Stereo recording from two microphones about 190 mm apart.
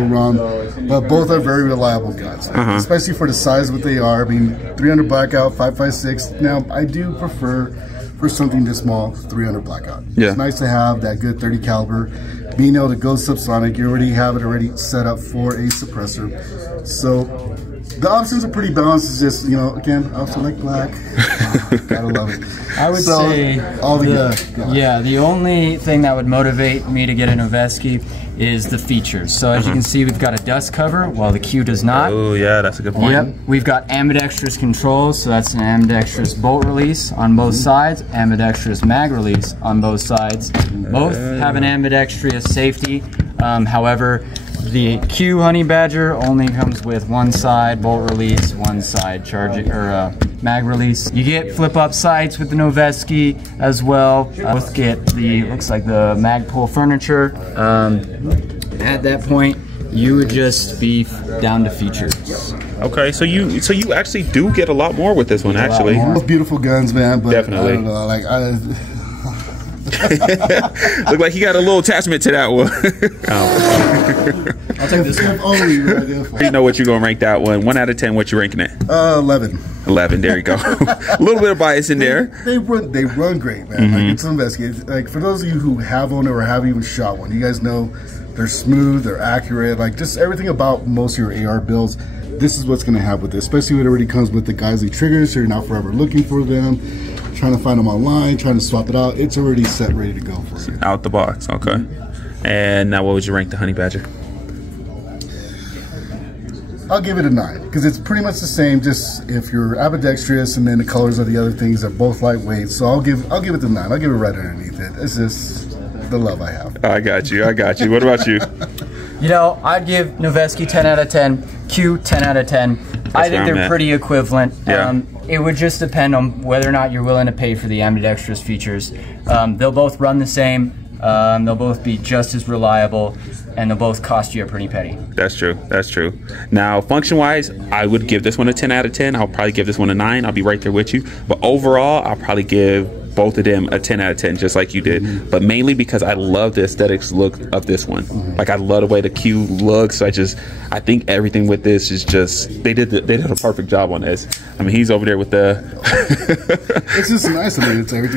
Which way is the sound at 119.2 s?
5° right (ahead or behind).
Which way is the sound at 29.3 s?
30° left (ahead or behind).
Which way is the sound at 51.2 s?
20° left (ahead or behind).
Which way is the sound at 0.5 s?
30° right (ahead or behind).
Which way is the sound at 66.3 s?
40° right (ahead or behind).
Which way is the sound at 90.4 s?
10° right (ahead or behind).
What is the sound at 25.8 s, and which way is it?
Speech, 15° left (ahead or behind).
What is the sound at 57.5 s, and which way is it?
Speech, 10° right (ahead or behind).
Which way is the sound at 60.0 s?
30° left (ahead or behind).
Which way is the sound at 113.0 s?
5° right (ahead or behind).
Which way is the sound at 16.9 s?
15° right (ahead or behind).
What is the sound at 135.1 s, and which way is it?
Speech, 10° right (ahead or behind).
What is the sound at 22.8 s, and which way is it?
Speech, 30° left (ahead or behind).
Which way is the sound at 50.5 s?
15° right (ahead or behind).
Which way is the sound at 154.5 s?
5° right (ahead or behind).